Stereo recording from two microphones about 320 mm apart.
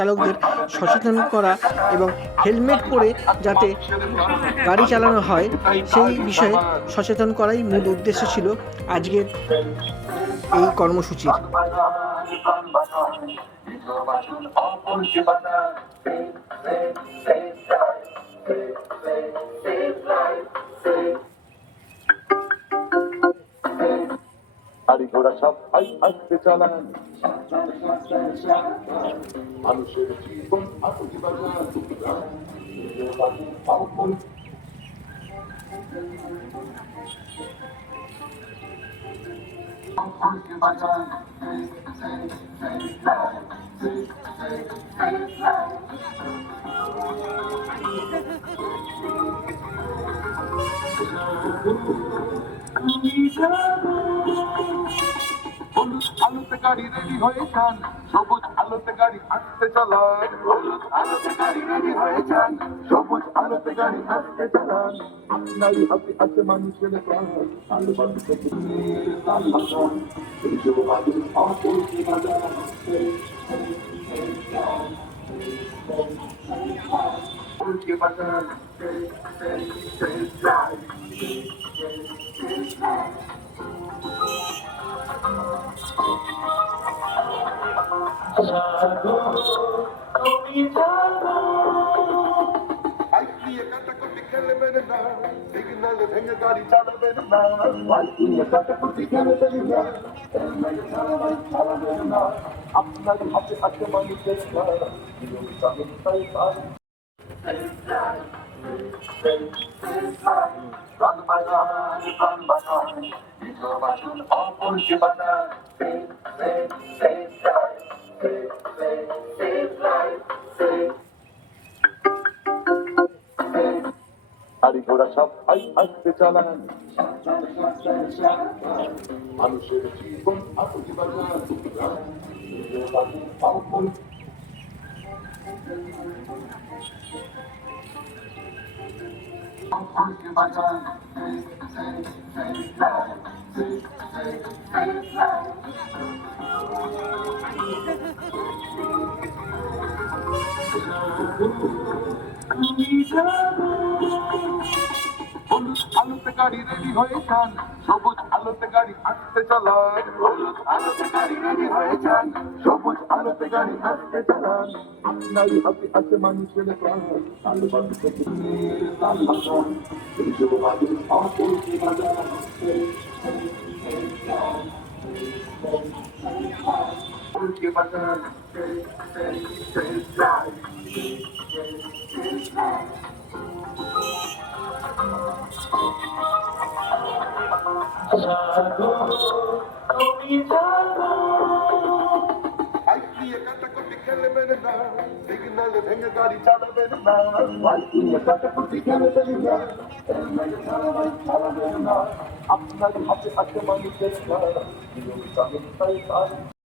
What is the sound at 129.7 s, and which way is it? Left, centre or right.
A man's voice, left.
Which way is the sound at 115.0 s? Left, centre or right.
Centre.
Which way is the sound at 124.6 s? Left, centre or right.
Centre.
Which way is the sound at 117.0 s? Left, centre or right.
Centre.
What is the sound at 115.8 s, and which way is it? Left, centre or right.
Music, centre.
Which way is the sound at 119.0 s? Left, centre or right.
Centre.